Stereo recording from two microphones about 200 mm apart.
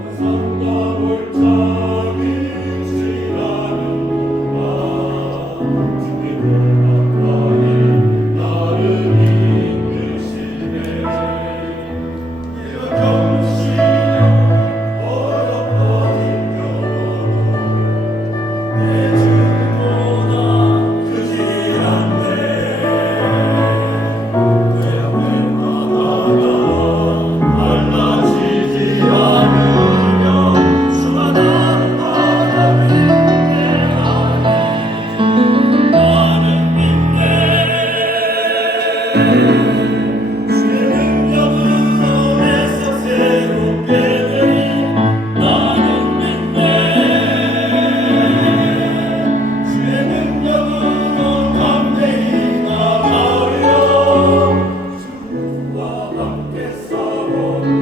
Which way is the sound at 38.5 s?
55° right (ahead or behind).